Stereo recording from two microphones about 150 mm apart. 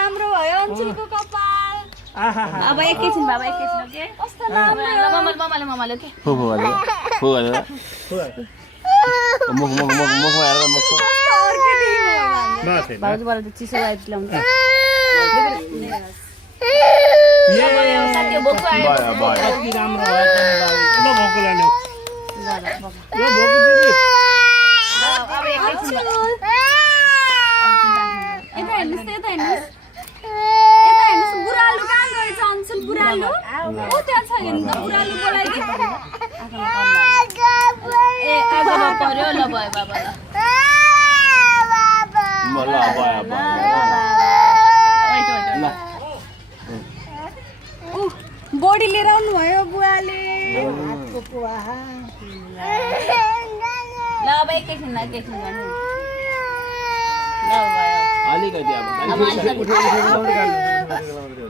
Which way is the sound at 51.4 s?
50° left (ahead or behind).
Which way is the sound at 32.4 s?
30° left (ahead or behind).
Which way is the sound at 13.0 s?
20° right (ahead or behind).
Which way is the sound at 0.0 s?
50° right (ahead or behind).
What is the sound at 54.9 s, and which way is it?
Speech, 5° right (ahead or behind).